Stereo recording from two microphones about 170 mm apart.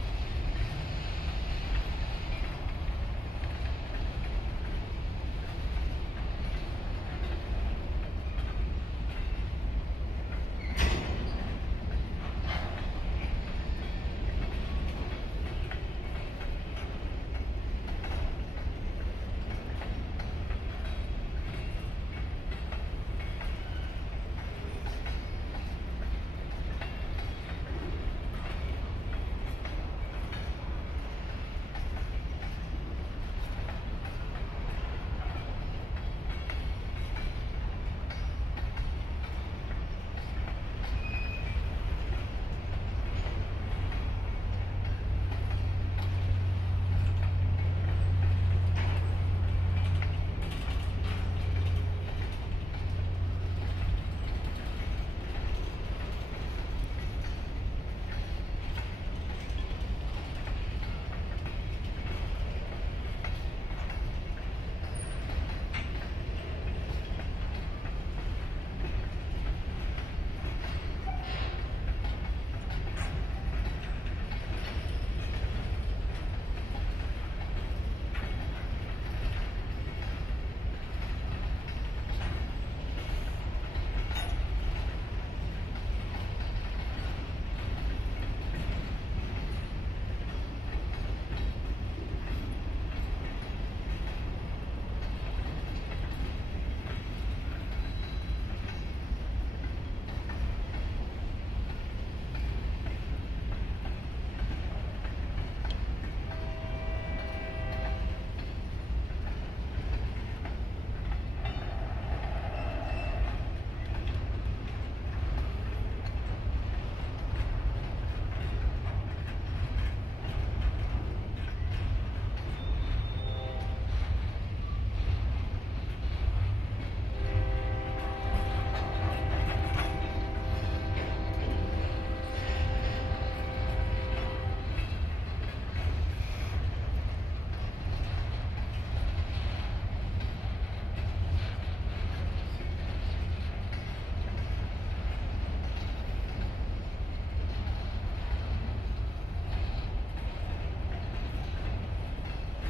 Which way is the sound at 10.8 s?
50° left (ahead or behind).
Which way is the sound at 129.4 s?
15° left (ahead or behind).